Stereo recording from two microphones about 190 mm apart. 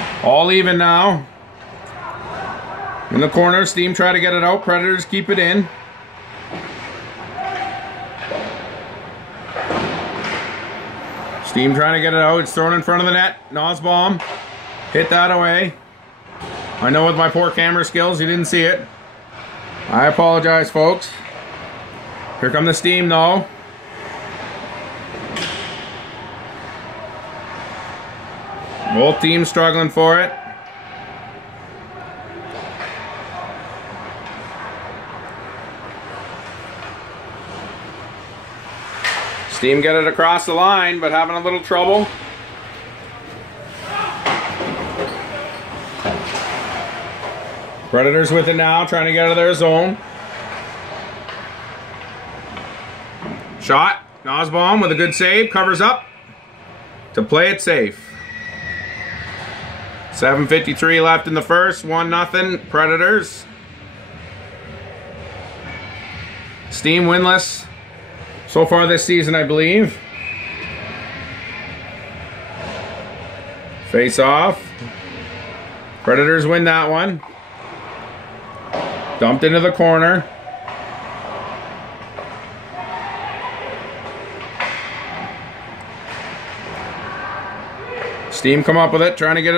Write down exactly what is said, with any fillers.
All even now. In the corner, Steam try to get it out. Predators keep it in. Steam trying to get it out. It's thrown in front of the net. Nussbaum hit that away. I know with my poor camera skills you didn't see it. I apologize, folks. Here come the Steam though. Both teams struggling for it. Steam get it across the line, but having a little trouble. Predators with it now, trying to get out of their zone. Shot. Nussbaum with a good save, covers up to play it safe. seven fifty-three left in the first, one nothing Predators. Steam winless so far this season, I believe. Face off. Predators win that one. Dumped into the corner. Steam come up with it, trying to get it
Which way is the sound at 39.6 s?
5° left (ahead or behind).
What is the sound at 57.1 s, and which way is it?
Speech, 5° left (ahead or behind).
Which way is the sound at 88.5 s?
Centre (ahead or behind).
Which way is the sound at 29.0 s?
10° left (ahead or behind).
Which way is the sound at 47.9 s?
20° left (ahead or behind).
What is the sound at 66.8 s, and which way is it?
Speech, 5° left (ahead or behind).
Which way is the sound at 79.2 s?
5° left (ahead or behind).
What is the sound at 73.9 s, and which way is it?
Speech, centre (ahead or behind).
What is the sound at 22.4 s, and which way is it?
Speech, 15° left (ahead or behind).